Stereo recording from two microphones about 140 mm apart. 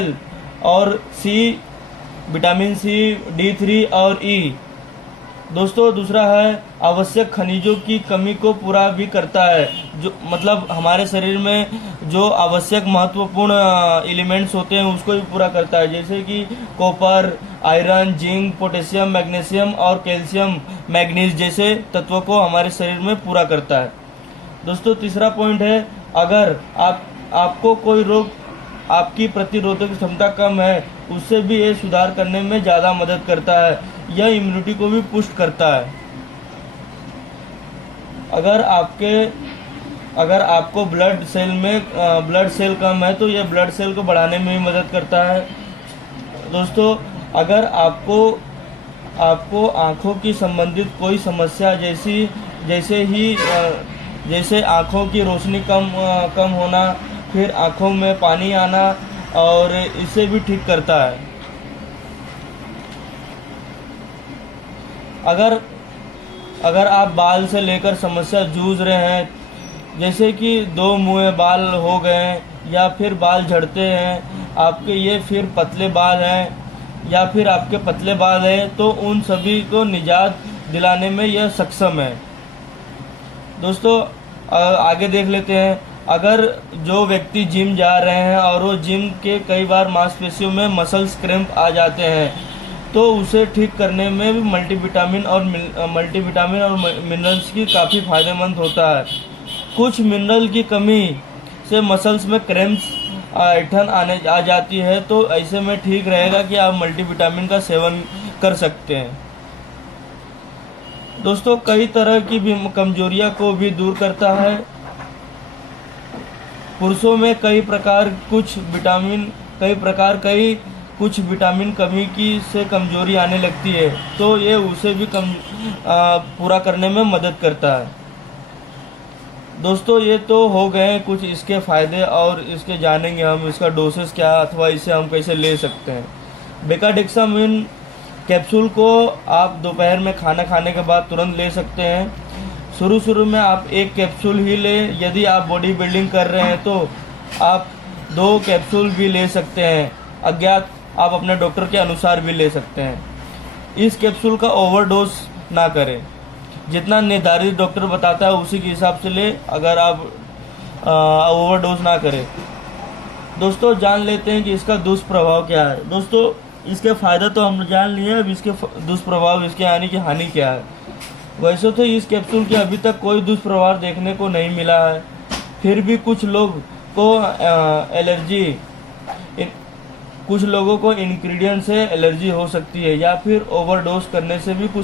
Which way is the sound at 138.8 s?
60° left (ahead or behind).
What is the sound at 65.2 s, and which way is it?
A man's voice, 55° left (ahead or behind).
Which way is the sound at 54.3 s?
55° left (ahead or behind).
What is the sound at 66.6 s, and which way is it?
A man's voice, 55° left (ahead or behind).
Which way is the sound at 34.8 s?
55° left (ahead or behind).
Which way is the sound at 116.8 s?
55° left (ahead or behind).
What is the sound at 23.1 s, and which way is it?
A man's voice, 55° left (ahead or behind).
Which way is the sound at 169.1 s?
60° left (ahead or behind).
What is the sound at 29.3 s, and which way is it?
Speech, 55° left (ahead or behind).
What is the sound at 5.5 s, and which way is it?
A man's voice, 50° left (ahead or behind).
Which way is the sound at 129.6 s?
55° left (ahead or behind).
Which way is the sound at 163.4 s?
50° left (ahead or behind).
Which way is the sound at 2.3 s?
55° left (ahead or behind).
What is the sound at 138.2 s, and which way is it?
Speech, 70° left (ahead or behind).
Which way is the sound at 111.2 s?
50° left (ahead or behind).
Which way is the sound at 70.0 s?
55° left (ahead or behind).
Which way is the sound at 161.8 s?
55° left (ahead or behind).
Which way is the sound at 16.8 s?
50° left (ahead or behind).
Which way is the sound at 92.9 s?
55° left (ahead or behind).